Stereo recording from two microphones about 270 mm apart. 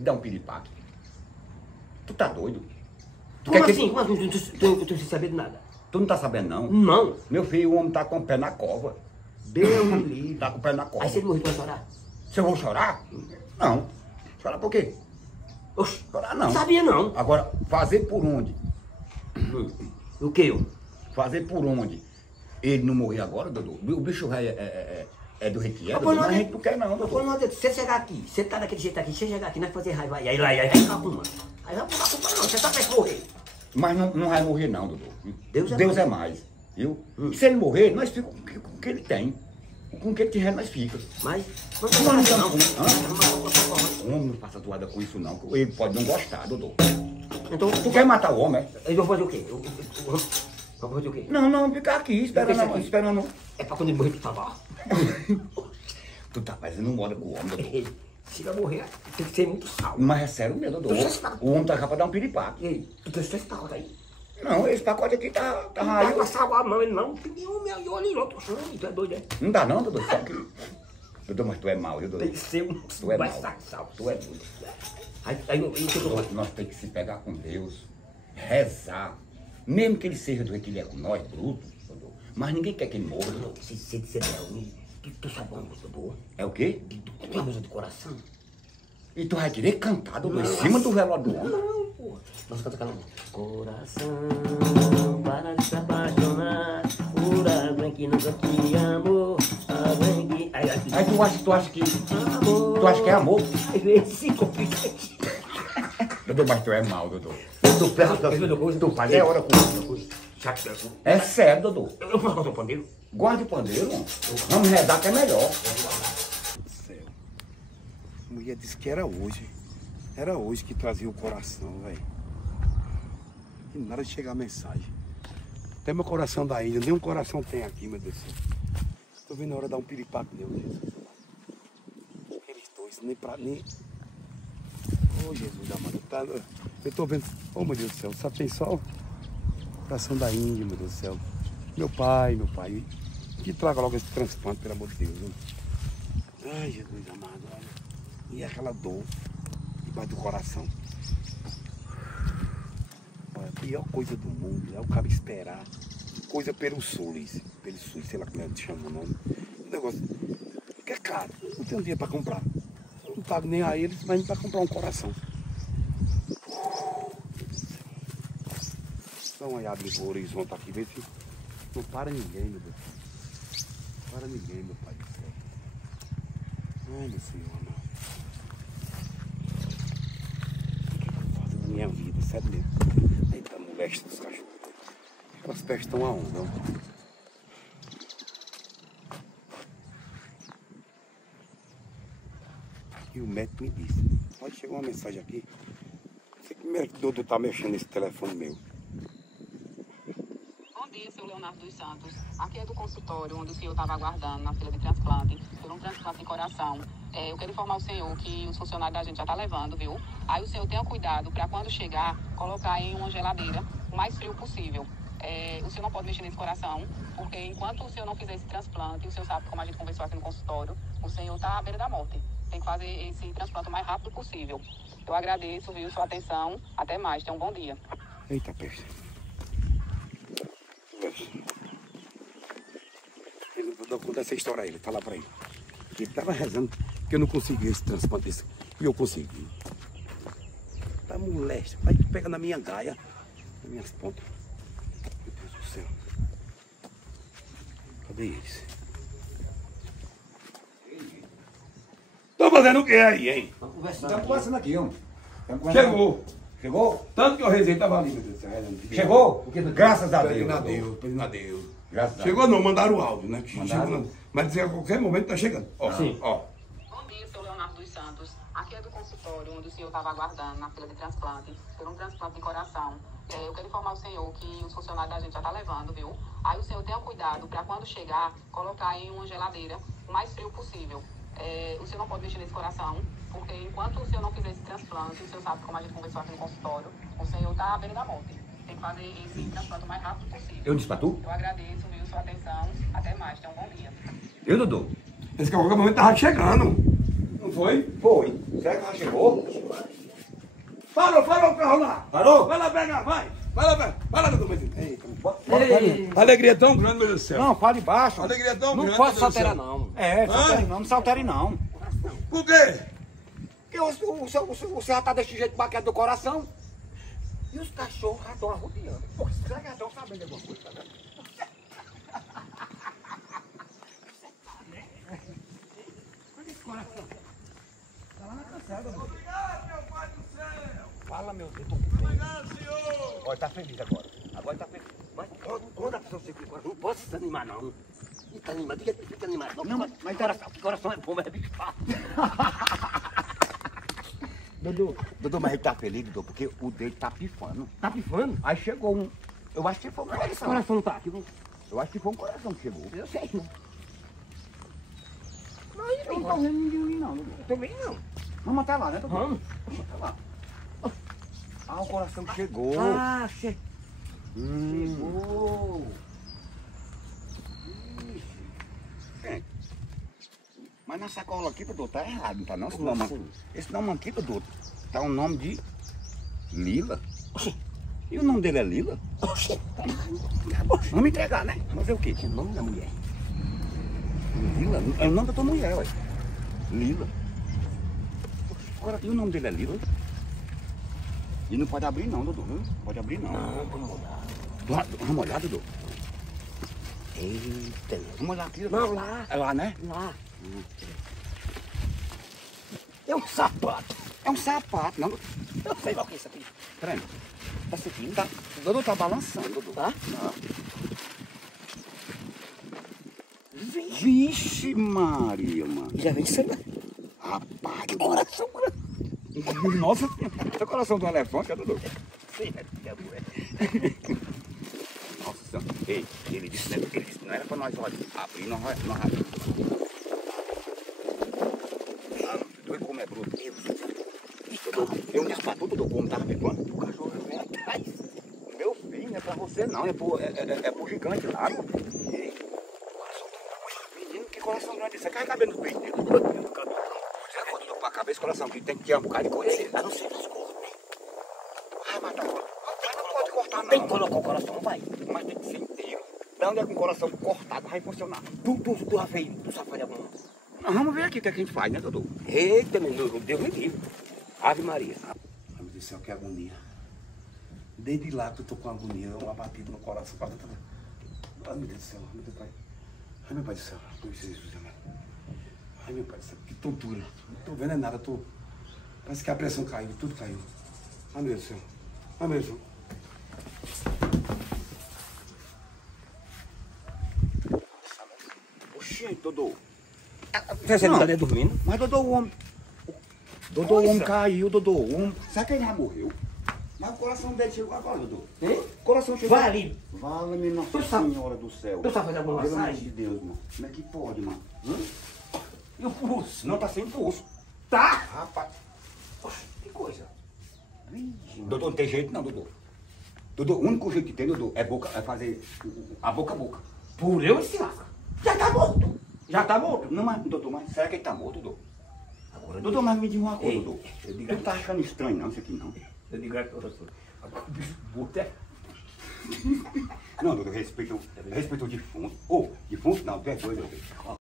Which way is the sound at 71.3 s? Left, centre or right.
Centre.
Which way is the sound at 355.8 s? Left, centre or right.
Centre.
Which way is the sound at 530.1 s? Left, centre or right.
Centre.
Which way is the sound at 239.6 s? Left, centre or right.
Centre.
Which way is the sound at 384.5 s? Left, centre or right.
Centre.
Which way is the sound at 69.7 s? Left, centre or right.
Centre.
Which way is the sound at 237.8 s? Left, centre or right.
Centre.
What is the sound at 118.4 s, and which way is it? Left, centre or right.
Speech, centre.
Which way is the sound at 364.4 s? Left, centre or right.
Centre.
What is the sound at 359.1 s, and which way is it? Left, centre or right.
Speech, centre.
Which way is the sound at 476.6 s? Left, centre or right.
Centre.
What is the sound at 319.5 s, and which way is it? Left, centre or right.
Speech, centre.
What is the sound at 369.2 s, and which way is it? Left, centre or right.
Wild animals, centre.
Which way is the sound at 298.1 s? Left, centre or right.
Centre.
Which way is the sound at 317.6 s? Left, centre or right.
Centre.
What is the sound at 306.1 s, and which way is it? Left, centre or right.
A man's voice, left.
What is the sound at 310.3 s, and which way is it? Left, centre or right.
A man's voice, centre.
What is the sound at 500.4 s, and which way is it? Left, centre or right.
Speech, centre.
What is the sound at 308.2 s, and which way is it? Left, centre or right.
A man's voice, centre.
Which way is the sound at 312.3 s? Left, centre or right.
Centre.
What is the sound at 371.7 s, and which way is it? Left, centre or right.
Speech, centre.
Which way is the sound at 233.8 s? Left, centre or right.
Centre.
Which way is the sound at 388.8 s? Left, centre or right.
Centre.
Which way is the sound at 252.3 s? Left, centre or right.
Centre.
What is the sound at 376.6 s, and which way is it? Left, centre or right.
Speech, centre.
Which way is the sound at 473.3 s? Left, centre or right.
Centre.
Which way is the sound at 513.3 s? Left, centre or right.
Centre.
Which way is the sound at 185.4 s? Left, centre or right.
Centre.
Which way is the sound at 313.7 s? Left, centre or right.
Centre.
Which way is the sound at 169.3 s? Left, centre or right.
Centre.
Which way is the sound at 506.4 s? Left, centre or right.
Centre.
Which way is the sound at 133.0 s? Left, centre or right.
Centre.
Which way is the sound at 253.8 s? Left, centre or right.
Right.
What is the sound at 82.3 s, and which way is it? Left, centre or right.
Speech, centre.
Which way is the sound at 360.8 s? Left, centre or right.
Centre.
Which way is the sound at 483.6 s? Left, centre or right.
Centre.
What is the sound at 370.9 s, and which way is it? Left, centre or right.
Speech, centre.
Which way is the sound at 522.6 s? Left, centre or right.
Centre.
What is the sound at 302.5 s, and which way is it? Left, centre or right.
Speech, centre.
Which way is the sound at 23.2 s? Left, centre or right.
Centre.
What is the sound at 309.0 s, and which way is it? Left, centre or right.
Speech, centre.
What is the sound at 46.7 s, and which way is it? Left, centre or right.
Speech, centre.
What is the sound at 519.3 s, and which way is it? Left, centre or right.
A man's voice, centre.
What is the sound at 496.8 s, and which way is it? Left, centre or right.
Speech, left.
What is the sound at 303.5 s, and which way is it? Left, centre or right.
Speech, centre.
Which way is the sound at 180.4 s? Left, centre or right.
Centre.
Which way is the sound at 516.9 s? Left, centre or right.
Centre.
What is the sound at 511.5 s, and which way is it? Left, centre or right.
A man's voice, centre.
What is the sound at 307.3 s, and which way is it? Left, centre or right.
Speech, centre.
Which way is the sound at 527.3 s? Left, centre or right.
Centre.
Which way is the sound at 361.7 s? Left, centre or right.
Centre.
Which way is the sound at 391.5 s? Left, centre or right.
Centre.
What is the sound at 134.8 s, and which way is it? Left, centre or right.
Speech, centre.